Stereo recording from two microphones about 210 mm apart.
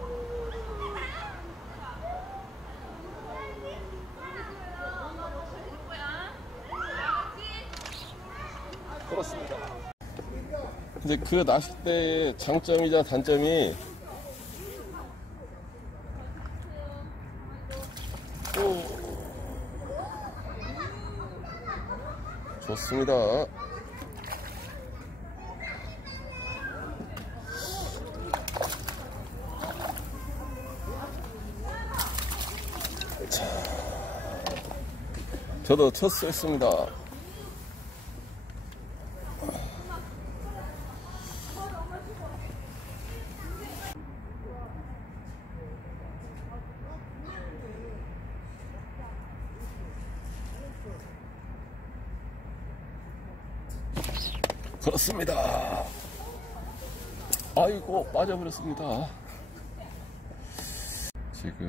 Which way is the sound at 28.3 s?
20° right (ahead or behind).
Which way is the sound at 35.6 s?
15° left (ahead or behind).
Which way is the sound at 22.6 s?
10° left (ahead or behind).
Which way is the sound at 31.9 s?
20° right (ahead or behind).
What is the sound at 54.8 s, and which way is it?
Speech, 5° left (ahead or behind).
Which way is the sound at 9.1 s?
Centre (ahead or behind).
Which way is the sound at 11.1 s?
20° left (ahead or behind).